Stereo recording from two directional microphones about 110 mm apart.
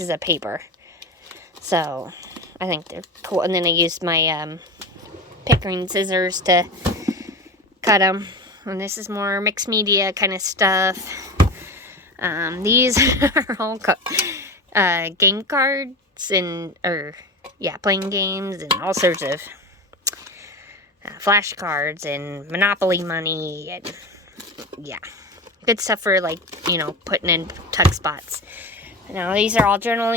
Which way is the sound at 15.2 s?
30° right (ahead or behind).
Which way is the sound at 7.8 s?
30° right (ahead or behind).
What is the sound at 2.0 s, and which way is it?
Speech, 30° right (ahead or behind).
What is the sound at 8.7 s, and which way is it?
A woman's voice, 25° right (ahead or behind).